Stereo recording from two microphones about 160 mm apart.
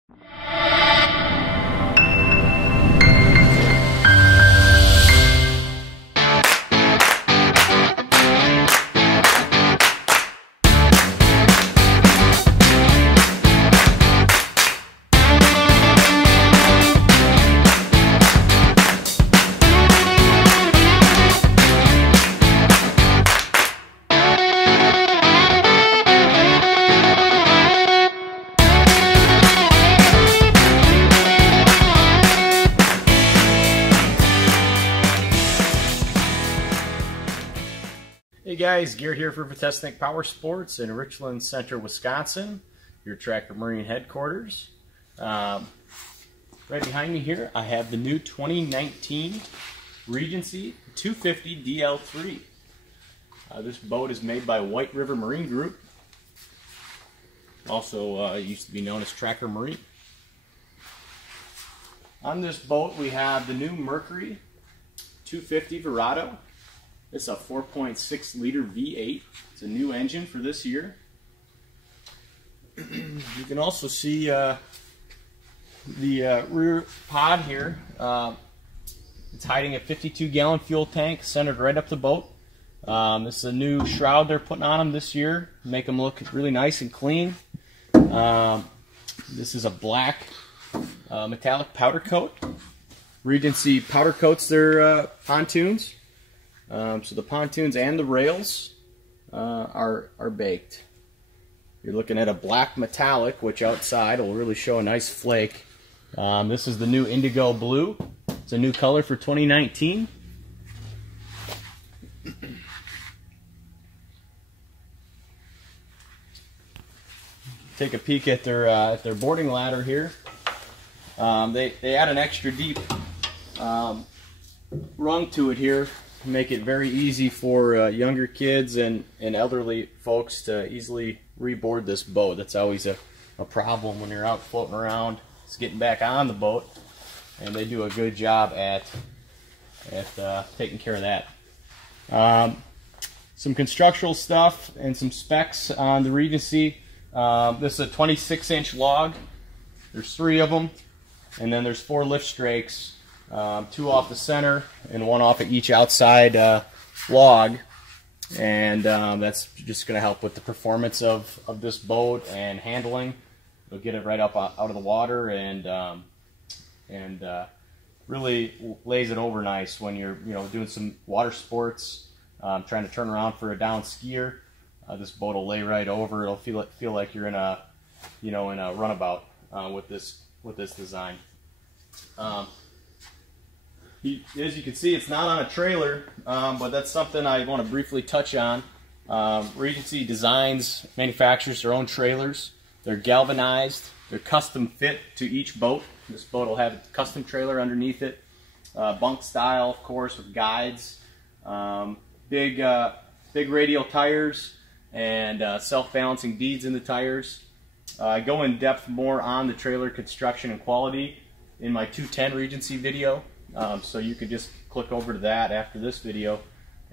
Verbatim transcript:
Hey guys, Garrett here for Vitesnik Power Sports in Richland Center, Wisconsin, your Tracker Marine headquarters. Um, right behind me here, I have the new twenty nineteen Regency two fifty D L three. Uh, this boat is made by White River Marine Group, also uh, used to be known as Tracker Marine. On this boat we have the new Mercury two fifty Verado. It's a four point six liter V eight. It's a new engine for this year. You can also see uh, the uh, rear pod here. Uh, it's hiding a fifty-two gallon fuel tank centered right up the boat. Um, this is a new shroud they're putting on them this year. Make them look really nice and clean. Um, this is a black uh, metallic powder coat. Regency powder coats their uh, pontoons. Um, so the pontoons and the rails uh, are, are baked. You're looking at a black metallic, which outside will really show a nice flake. Um, this is the new indigo blue. It's a new color for twenty nineteen. Take a peek at their, uh, at their boarding ladder here. Um, they, they add an extra deep um, rung to it here. Make it very easy for uh, younger kids and, and elderly folks to easily reboard this boat. That's always a, a problem when you're out floating around. It's getting back on the boat, and they do a good job at, at uh, taking care of that. Um, some constructional stuff and some specs on the Regency. Um, this is a twenty-six inch log. There's three of them, and then there's four lift strakes. Um, two off the center and one off of each outside uh, log, and um, that's just going to help with the performance of, of this boat and handling. It'll get it right up out of the water, and um, and uh, really lays it over nice when you're you know doing some water sports, um, trying to turn around for a down skier. Uh, this boat will lay right over. It'll feel feel like you're in a you know in a runabout uh, with this with this design. Um, As you can see, it's not on a trailer, um, but that's something I want to briefly touch on. Um, Regency designs, manufactures their own trailers. They're galvanized. They're custom fit to each boat. This boat will have a custom trailer underneath it. Uh, bunk style, of course, with guides. Um, big, uh, big radial tires and uh, self-balancing beads in the tires. Uh, I go in depth more on the trailer construction and quality in my two ten Regency video. Um, so you could just click over to that after this video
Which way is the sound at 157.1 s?
20° left (ahead or behind).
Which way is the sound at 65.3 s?
30° left (ahead or behind).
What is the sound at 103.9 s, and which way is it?
Speech, 65° left (ahead or behind).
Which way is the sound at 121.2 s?
45° left (ahead or behind).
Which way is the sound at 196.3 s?
5° right (ahead or behind).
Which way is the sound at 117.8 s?
50° left (ahead or behind).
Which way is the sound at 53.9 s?
35° left (ahead or behind).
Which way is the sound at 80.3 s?
30° left (ahead or behind).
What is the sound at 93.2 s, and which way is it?
Speech, 65° left (ahead or behind).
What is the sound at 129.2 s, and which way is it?
Speech, 30° left (ahead or behind).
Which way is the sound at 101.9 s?
45° left (ahead or behind).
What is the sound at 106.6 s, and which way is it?
Speech, 25° left (ahead or behind).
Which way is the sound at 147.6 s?
20° left (ahead or behind).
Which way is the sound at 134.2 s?
35° left (ahead or behind).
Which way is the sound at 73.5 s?
45° left (ahead or behind).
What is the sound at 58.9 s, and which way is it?
Speech, 40° left (ahead or behind).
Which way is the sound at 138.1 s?
20° left (ahead or behind).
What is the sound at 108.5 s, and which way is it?
Speech, 35° left (ahead or behind).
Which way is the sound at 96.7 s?
45° left (ahead or behind).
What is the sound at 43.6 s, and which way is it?
Speech, 10° left (ahead or behind).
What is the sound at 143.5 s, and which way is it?
Speech, 55° left (ahead or behind).